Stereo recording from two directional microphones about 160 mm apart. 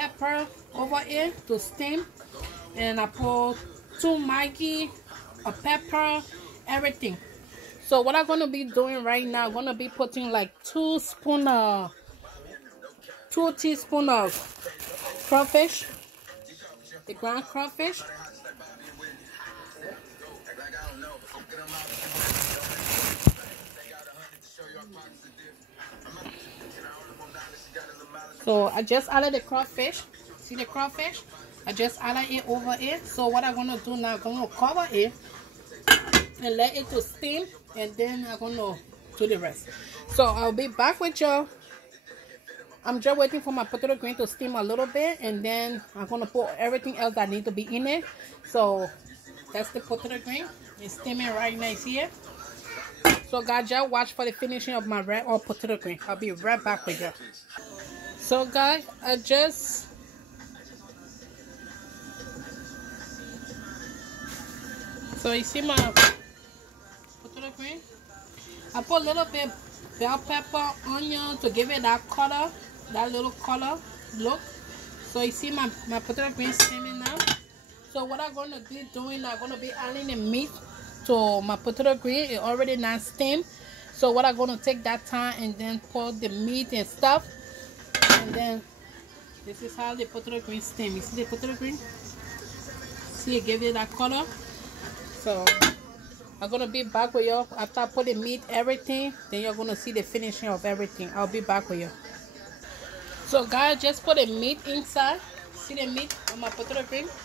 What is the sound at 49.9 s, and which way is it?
Speech, 15° left (ahead or behind).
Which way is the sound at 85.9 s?
Centre (ahead or behind).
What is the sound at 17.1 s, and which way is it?
Speech, 25° left (ahead or behind).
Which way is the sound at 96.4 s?
5° left (ahead or behind).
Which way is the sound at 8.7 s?
15° left (ahead or behind).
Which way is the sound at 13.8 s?
20° left (ahead or behind).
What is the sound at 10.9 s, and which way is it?
Speech, 40° left (ahead or behind).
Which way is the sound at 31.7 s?
10° left (ahead or behind).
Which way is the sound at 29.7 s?
15° left (ahead or behind).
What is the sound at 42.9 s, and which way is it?
Speech, 15° left (ahead or behind).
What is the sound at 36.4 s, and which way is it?
Speech, 15° left (ahead or behind).